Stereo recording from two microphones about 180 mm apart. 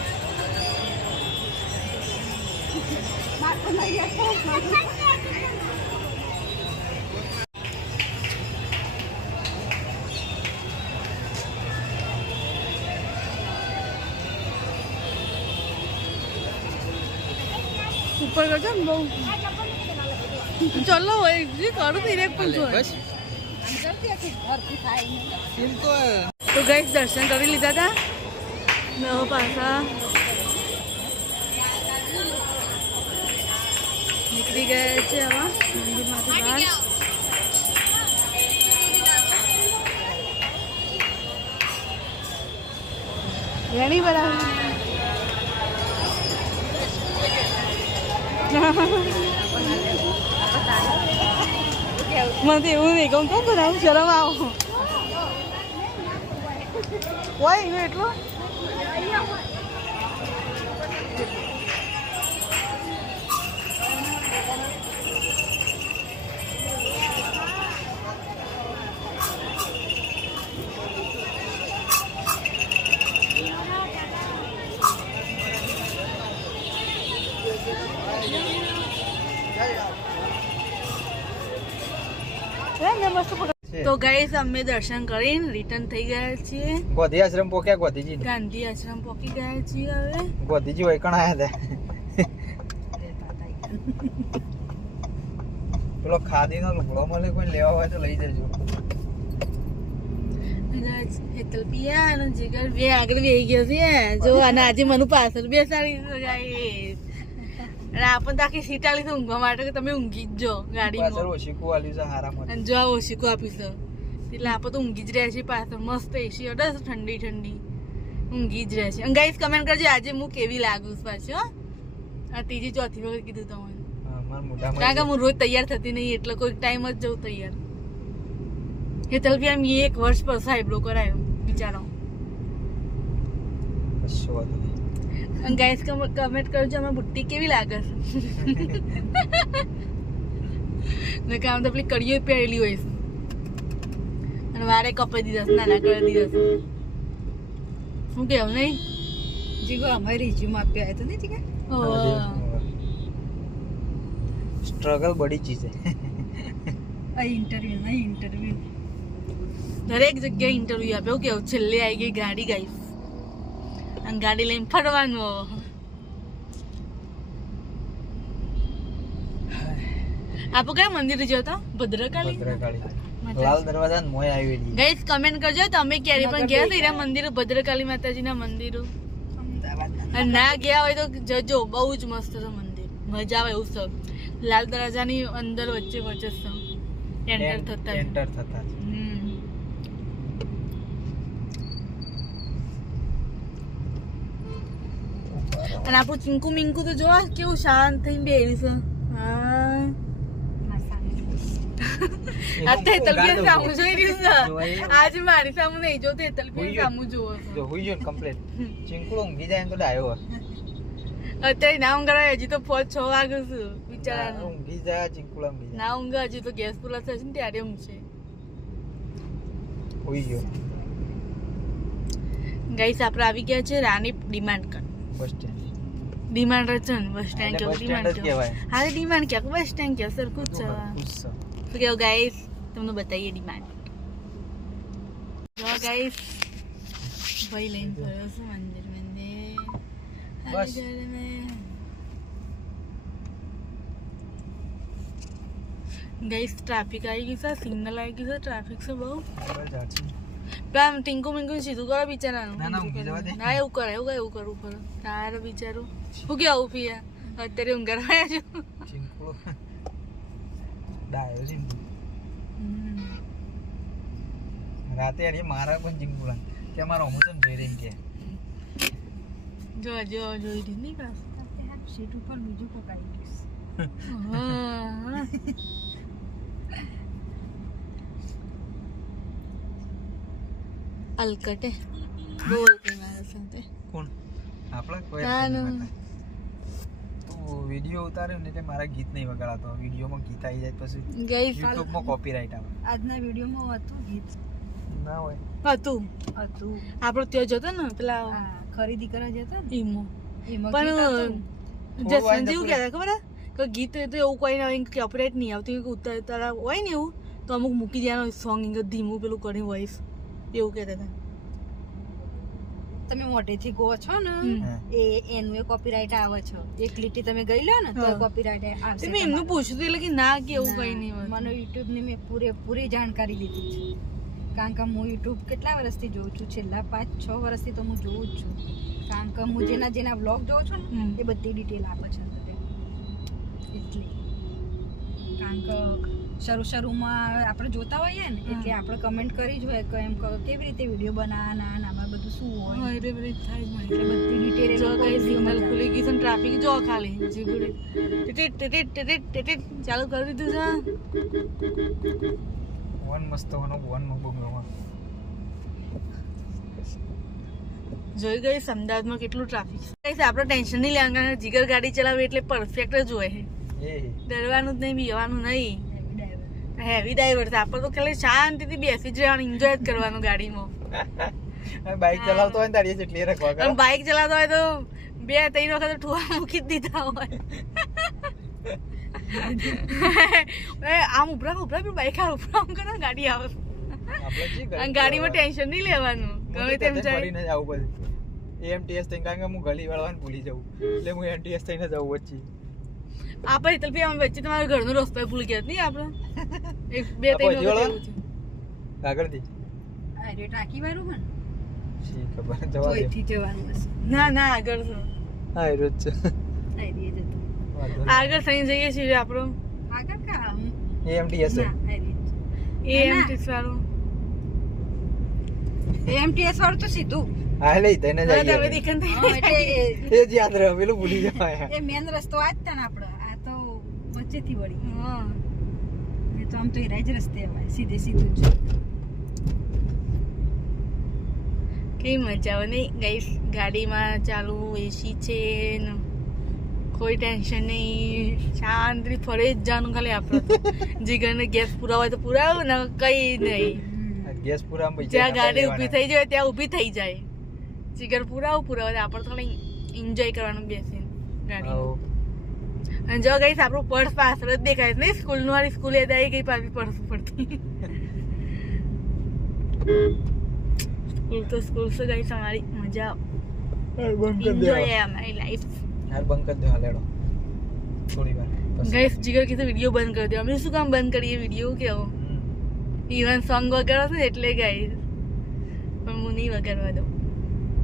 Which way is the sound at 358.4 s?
10° right (ahead or behind).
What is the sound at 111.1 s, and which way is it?
Speech, 35° left (ahead or behind).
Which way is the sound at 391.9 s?
25° left (ahead or behind).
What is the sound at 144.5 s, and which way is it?
Speech, 10° left (ahead or behind).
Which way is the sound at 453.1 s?
10° right (ahead or behind).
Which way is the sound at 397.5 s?
30° left (ahead or behind).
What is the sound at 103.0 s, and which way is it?
Speech, 50° right (ahead or behind).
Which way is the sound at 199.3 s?
55° left (ahead or behind).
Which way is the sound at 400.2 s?
60° right (ahead or behind).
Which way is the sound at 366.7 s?
10° right (ahead or behind).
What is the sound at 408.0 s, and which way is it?
A woman's voice, 5° left (ahead or behind).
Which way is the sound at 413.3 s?
Centre (ahead or behind).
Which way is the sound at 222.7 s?
5° left (ahead or behind).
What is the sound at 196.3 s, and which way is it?
Speech, 60° left (ahead or behind).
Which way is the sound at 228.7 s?
10° right (ahead or behind).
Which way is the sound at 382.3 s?
Centre (ahead or behind).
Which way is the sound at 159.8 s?
Centre (ahead or behind).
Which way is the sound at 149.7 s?
65° right (ahead or behind).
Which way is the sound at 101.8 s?
45° left (ahead or behind).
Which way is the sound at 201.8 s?
10° left (ahead or behind).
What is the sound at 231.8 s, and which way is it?
Speech, 10° right (ahead or behind).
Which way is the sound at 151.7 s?
25° left (ahead or behind).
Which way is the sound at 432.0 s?
Centre (ahead or behind).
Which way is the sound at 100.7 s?
35° left (ahead or behind).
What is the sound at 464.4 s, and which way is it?
Speech, 5° right (ahead or behind).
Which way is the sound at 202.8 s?
50° left (ahead or behind).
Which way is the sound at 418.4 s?
35° left (ahead or behind).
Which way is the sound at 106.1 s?
5° right (ahead or behind).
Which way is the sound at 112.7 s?
40° right (ahead or behind).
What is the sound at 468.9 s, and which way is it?
Speech, 5° right (ahead or behind).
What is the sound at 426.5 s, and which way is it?
Speech, 65° right (ahead or behind).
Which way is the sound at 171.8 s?
25° right (ahead or behind).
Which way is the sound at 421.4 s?
45° right (ahead or behind).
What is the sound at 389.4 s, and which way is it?
Speech, 30° left (ahead or behind).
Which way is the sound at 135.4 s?
5° left (ahead or behind).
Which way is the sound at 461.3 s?
5° right (ahead or behind).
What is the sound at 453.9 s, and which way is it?
Speech, 20° right (ahead or behind).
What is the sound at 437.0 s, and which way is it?
A woman's voice, centre (ahead or behind).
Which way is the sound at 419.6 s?
45° right (ahead or behind).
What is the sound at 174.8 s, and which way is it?
Speech, centre (ahead or behind).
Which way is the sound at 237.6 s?
25° left (ahead or behind).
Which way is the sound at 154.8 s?
30° left (ahead or behind).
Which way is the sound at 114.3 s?
5° right (ahead or behind).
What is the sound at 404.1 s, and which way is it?
Speech, 10° right (ahead or behind).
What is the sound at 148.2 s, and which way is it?
Speech, centre (ahead or behind).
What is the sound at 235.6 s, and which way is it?
Speech, 10° right (ahead or behind).